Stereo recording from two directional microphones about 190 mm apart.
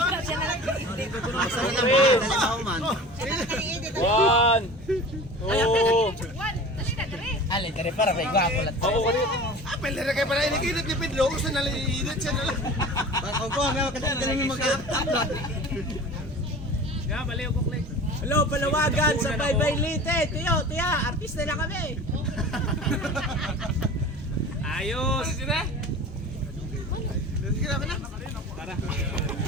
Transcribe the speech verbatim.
One, two, alin ka rin para kay gwapo lang. Oo, kanina. Ah, pwede rin kayo para inikilit ni Pedro. Gusto na liinit siya na lang. Bakong ko, nga kasi dala mo mag-upload. Nga, baliw ko, Clay. Hello, Palawagan sa Baybay Lite. Tiyo, tiya, artista na kami. Ayos. Sige na. Sige na, Tara.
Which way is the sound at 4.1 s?
35° left (ahead or behind).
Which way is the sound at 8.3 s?
55° left (ahead or behind).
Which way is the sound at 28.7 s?
5° right (ahead or behind).